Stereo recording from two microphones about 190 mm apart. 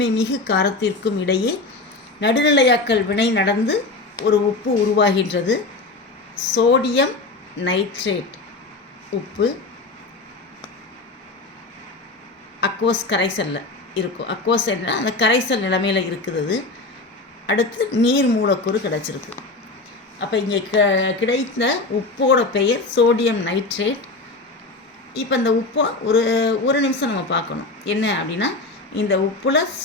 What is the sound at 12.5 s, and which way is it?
A woman's voice, 70° left (ahead or behind).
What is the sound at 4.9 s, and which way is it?
A woman's voice, 70° left (ahead or behind).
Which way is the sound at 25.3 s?
80° left.